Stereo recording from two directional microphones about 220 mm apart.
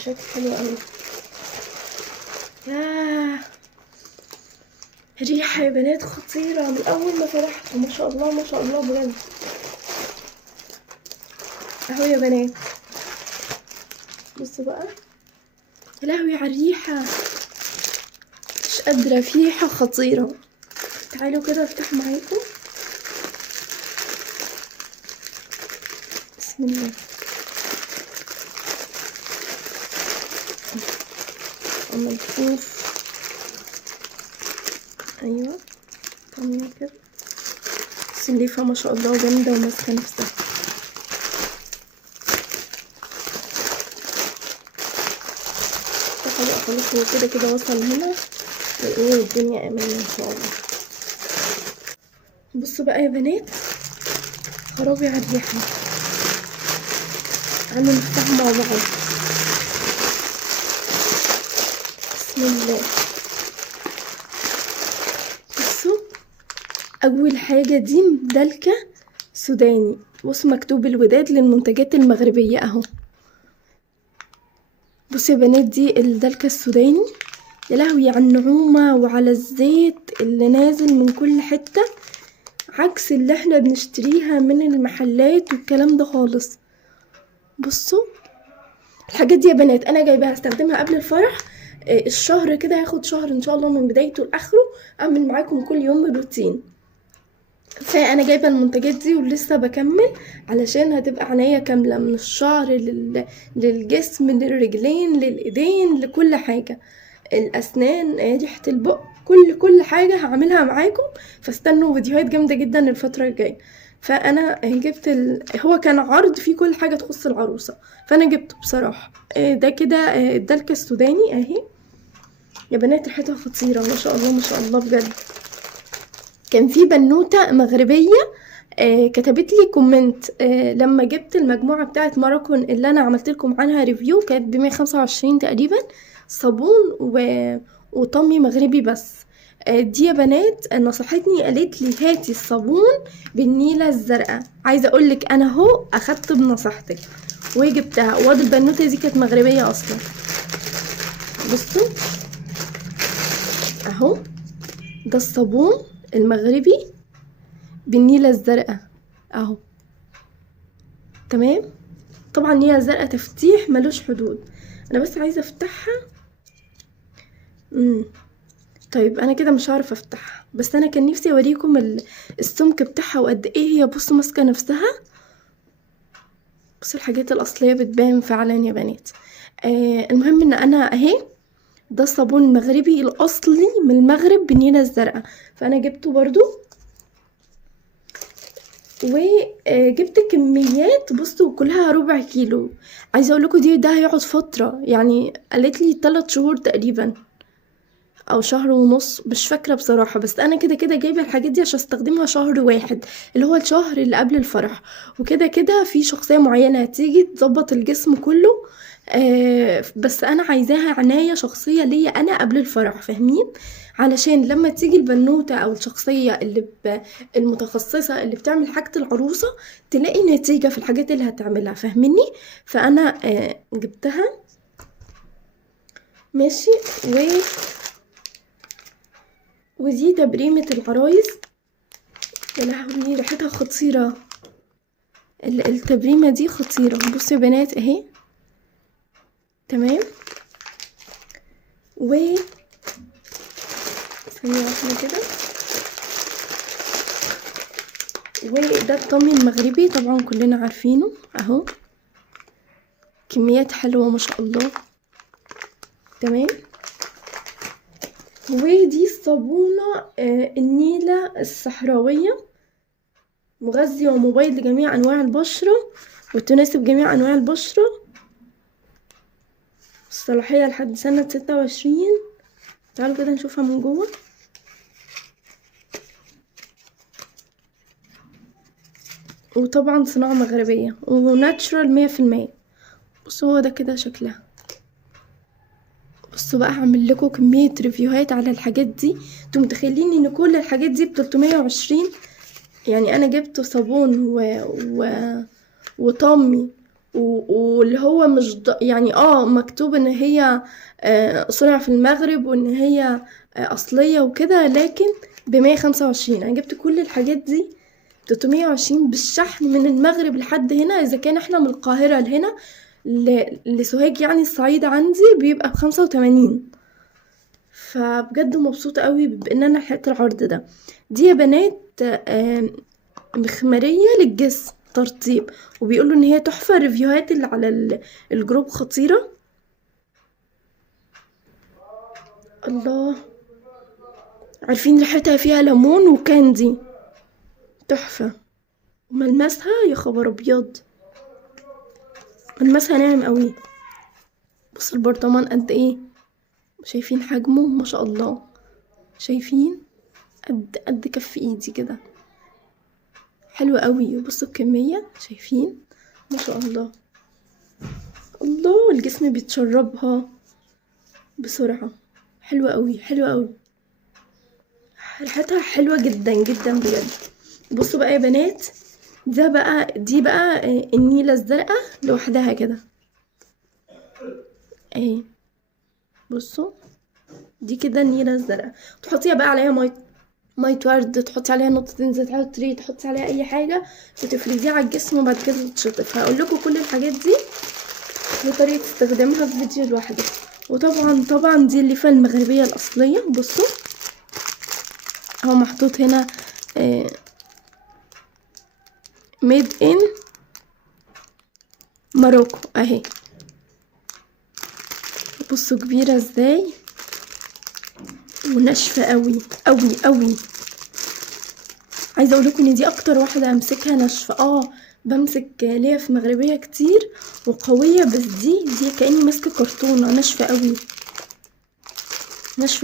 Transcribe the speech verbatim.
شكله قوي. آه. ريحة يا بنات خطيرة من أول ما فتحته، ما شاء الله ما شاء الله بجد. أهو يا بنات بصوا بقى، يا لهوي على الريحة، مش قادرة، في ريحة خطيرة. تعالوا كده افتح معاكم. بسم الله. ملفوف، ايوه طمني كده. سليفة ما شاء الله جامدة وماسكة نفسها. تعالوا خلاص هو كده كده وصل هنا، وايه الدنيا امان ان شاء الله. بصوا بقى يا بنات، خرابي على الريحة. تعالوا نفتحها مع بعض. بسم الله. بصوا اول حاجه دي مدلكه سوداني، بصوا مكتوب الوداد للمنتجات المغربيه اهو. بصوا يا بنات دي الدلكه السوداني، يا لهوي على النعومه وعلى الزيت اللي نازل من كل حته، عكس اللي احنا بنشتريها من المحلات والكلام ده خالص. بصوا الحاجات دي يا بنات انا جايباها استخدمها قبل الفرح الشهر كده، هاخد شهر ان شاء الله من بدايته لاخره، اعمل معاكم كل يوم روتين. فانا جايبه المنتجات دي ولسه بكمل علشان هتبقى عنايه كامله من الشعر لل... للجسم للرجلين للايدين لكل حاجه، الاسنان، ريحه البق، كل كل حاجه هعملها معاكم. فاستنوا فيديوهات جامده جدا الفتره الجايه. فانا جبت ال... هو كان عرض فيه كل حاجه تخص العروسه، فانا جبته بصراحه. ده كده الدلكه السوداني اهي يا بنات، ريحتها خطيره ما شاء الله ما شاء الله بجد. كان في بنوته مغربيه كتبت لي كومنت لما جبت المجموعه بتاعه ماراكون اللي انا عملت لكم عنها ريفيو، كانت ب مية وخمسة وعشرين تقريبا، صابون و... وطمي مغربي بس. دي يا بنات نصحتني قالت لي هاتي الصابون بالنيله الزرقاء. عايزه اقول لك انا اهو اخدت بنصيحتك وجبتها، وادي البنوته دي كانت مغربيه اصلا. بصوا اهو ده الصابون المغربي بالنيله الزرقاء اهو، تمام. طبعا النيله الزرقاء تفتيح ملوش حدود. انا بس عايزه افتحها. امم طيب انا كده مش عارفه افتحها، بس انا كان نفسي اوريكم السمك بتاعها وقد ايه هي. بصوا ماسكه نفسها. بصوا الحاجات الاصليه بتبان فعلا يا بنات. آه المهم ان انا اهي ده الصابون المغربي الاصلي من المغرب بالنيله الزرقاء، فانا جبته برضو وجبت كميات. بصوا كلها ربع كيلو. عايزه اقول لكم دي ده هيقعد فتره، يعني قالت لي ثلاث شهور تقريبا او شهر ونص، مش فاكره بصراحه. بس انا كده كده جايبه الحاجات دي عشان استخدمها شهر واحد اللي هو الشهر اللي قبل الفرح. وكده كده في شخصيه معينه هتيجي تظبط الجسم كله، آه بس انا عايزاها عنايه شخصيه ليا انا قبل الفرح، فاهمين؟ علشان لما تيجي البنوته او الشخصيه اللي المتخصصه اللي بتعمل حاجه العروسه تلاقي نتيجه في الحاجات اللي هتعملها، فاهميني؟ فانا آه جبتها ماشي. و ودي تبريمة العرايس، يا لهوي ريحتها خطيرة، التبريمة دي خطيرة. بصوا يا بنات اهي تمام. و ثانية واحدة كده. وده الطمي المغربي طبعا كلنا عارفينه اهو، كميات حلوة ما شاء الله تمام. ودي الصابونة آه النيلة الصحراوية، مغذي ومبيض لجميع انواع البشرة وتناسب جميع انواع البشرة، الصلاحية لحد سنة ستة وعشرين. تعالوا كده نشوفها من جوه. وطبعا صناعة مغربية وناتشرال مية في المية. بصوا هو ده كده شكلها. بصوا بقى هعمل لكم كمية ريفيوهات على الحاجات دي. انتوا متخيلين ان كل الحاجات دي بتلتمية وعشرين؟ يعني انا جبت صابون و... و... وطمي واللي هو مش ض... يعني اه مكتوب ان هي آه صنع في المغرب وان هي آه اصلية وكده، لكن بمية خمسة وعشرين. انا جبت كل الحاجات دي تلتمية وعشرين بالشحن من المغرب لحد هنا. اذا كان احنا من القاهرة لهنا لسوهاج يعني الصعيد عندي بيبقى بخمسة وتمانين. فبجد مبسوطة قوي بان انا لحقت العرض ده. دي يا بنات آه مخمرية للجسم ترطيب، وبيقولوا ان هي تحفة. الريفيوهات اللي على الجروب خطيرة. الله، عارفين ريحتها فيها ليمون وكاندي، تحفة. وملمسها يا خبر ابيض، ملمسها ناعم قوي. بصوا البرطمان قد ايه، شايفين حجمه ما شاء الله، شايفين قد قد كف ايدي كده، حلو قوي. وبصوا الكمية، شايفين ما شاء الله. الله، الجسم بيتشربها بسرعة، حلوة قوي حلوة قوي، ريحتها حلوة جدا جدا بجد. بصوا بقى يا بنات، ده بقى دي بقى النيلة الزرقاء لوحدها كده اهي. بصوا دي كده النيلة الزرقاء، تحطيها بقى عليها ميه ميه ورد، تحطي عليها نقطتين زيت عطري، تحطي عليها اي حاجه وتفرديها على الجسم وبعد كده تتشطف. هقول لكم كل الحاجات دي وطريقه استخدامها في فيديو لوحده. وطبعا طبعا دي الليفه المغربيه الاصليه. بصوا هو محطوط هنا ميد ان ماروكو اهي. بصوا كبيره ازاي وناشفه قوي قوي قوي. عايزه اقول لكم ان دي اكتر واحده امسكها ناشفه. اه بمسك ليف مغربيه كتير وقويه، بس دي دي كاني ماسكه كرتونه، ناشفه قوي ناشفه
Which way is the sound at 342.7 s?
55° right (ahead or behind).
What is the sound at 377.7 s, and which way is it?
Speech, 55° right (ahead or behind).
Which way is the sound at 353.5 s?
50° right (ahead or behind).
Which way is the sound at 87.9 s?
50° right (ahead or behind).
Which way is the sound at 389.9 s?
55° right (ahead or behind).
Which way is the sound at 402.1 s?
50° right (ahead or behind).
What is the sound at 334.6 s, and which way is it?
A woman's voice, 55° right (ahead or behind).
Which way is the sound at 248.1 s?
50° right (ahead or behind).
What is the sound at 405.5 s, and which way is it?
Speech, 50° right (ahead or behind).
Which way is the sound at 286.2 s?
50° right (ahead or behind).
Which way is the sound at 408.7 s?
60° right (ahead or behind).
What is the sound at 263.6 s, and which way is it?
A woman's voice, 55° right (ahead or behind).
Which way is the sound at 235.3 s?
55° right (ahead or behind).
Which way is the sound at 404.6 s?
15° right (ahead or behind).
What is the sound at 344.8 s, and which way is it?
A woman's voice, 55° right (ahead or behind).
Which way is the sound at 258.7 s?
50° right (ahead or behind).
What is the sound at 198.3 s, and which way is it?
Speech, 55° right (ahead or behind).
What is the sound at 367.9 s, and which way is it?
Speech, 55° right (ahead or behind).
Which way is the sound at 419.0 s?
55° right (ahead or behind).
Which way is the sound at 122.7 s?
50° right (ahead or behind).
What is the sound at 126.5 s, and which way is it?
Speech, 50° right (ahead or behind).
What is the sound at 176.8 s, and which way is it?
A woman's voice, 55° right (ahead or behind).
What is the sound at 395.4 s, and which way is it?
Speech, 55° right (ahead or behind).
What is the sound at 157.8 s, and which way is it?
A woman's voice, 55° right (ahead or behind).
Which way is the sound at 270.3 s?
55° right (ahead or behind).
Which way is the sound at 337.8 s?
50° right (ahead or behind).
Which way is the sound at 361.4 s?
50° right (ahead or behind).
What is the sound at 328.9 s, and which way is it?
Speech, 55° right (ahead or behind).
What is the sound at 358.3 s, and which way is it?
Speech, 50° right (ahead or behind).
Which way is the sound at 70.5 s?
45° right (ahead or behind).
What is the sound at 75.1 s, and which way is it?
Speech, 55° right (ahead or behind).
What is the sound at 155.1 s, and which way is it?
A woman's voice, 50° right (ahead or behind).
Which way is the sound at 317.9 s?
55° right (ahead or behind).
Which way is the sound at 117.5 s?
55° right (ahead or behind).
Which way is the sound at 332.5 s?
50° right (ahead or behind).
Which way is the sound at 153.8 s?
55° right (ahead or behind).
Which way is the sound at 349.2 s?
55° right (ahead or behind).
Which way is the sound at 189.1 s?
55° right (ahead or behind).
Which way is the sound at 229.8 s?
55° right (ahead or behind).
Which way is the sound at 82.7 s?
50° right (ahead or behind).